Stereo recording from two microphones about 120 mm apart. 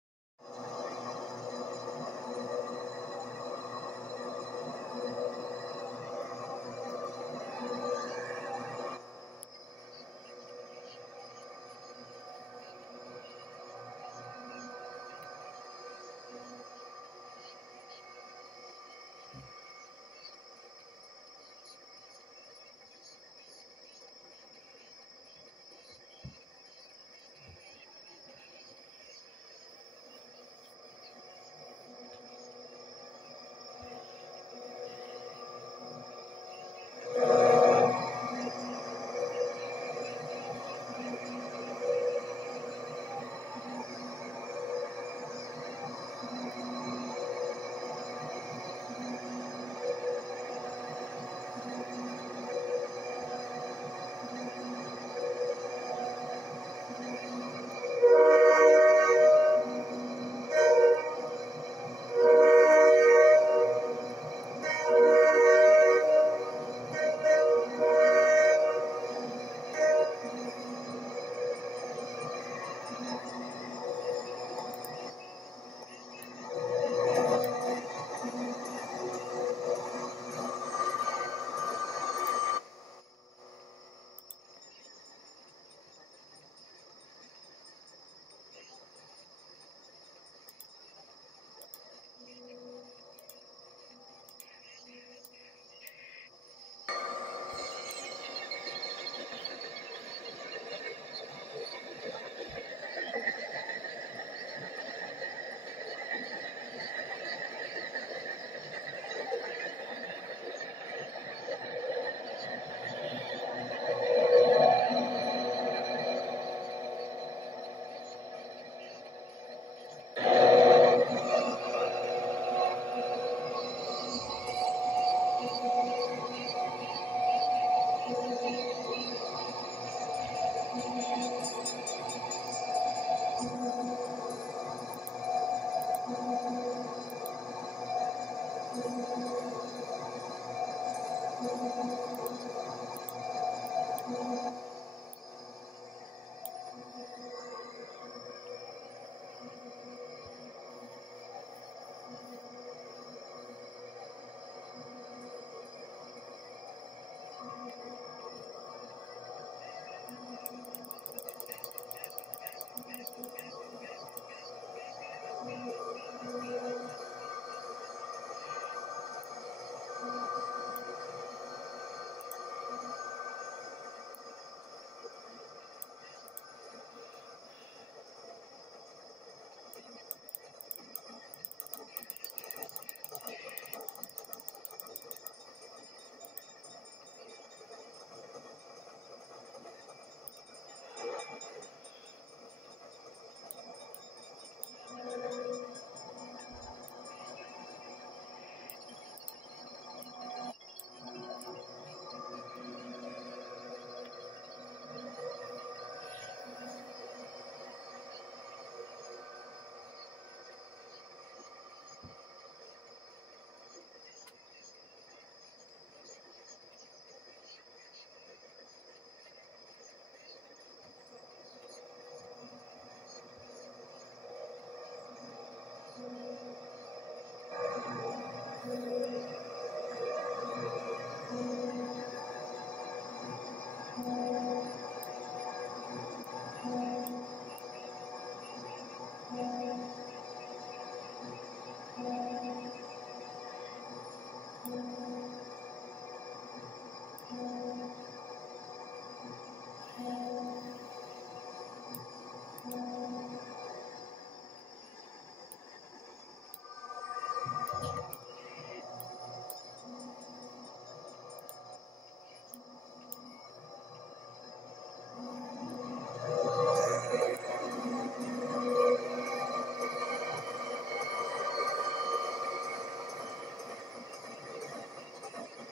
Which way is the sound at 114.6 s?
80° left.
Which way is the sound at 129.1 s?
15° left (ahead or behind).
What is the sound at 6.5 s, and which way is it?
Music, 15° left (ahead or behind).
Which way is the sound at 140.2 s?
Centre (ahead or behind).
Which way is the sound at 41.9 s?
Centre (ahead or behind).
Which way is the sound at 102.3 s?
50° right (ahead or behind).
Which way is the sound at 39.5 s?
5° right (ahead or behind).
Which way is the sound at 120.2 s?
25° right (ahead or behind).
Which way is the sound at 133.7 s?
5° right (ahead or behind).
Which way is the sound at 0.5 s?
5° left (ahead or behind).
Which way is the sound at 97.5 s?
40° left (ahead or behind).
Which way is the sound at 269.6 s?
35° right (ahead or behind).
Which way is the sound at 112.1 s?
90° left.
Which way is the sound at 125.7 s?
25° left (ahead or behind).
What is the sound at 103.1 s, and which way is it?
Neigh, 15° right (ahead or behind).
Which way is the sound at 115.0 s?
25° right (ahead or behind).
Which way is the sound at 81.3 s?
Centre (ahead or behind).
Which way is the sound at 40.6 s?
30° right (ahead or behind).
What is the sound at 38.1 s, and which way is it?
Music, 5° right (ahead or behind).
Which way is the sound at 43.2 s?
10° left (ahead or behind).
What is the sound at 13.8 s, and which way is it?
Train, 5° left (ahead or behind).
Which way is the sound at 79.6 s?
Centre (ahead or behind).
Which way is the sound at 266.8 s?
20° left (ahead or behind).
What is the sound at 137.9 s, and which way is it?
Music, 5° right (ahead or behind).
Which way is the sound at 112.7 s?
75° left (ahead or behind).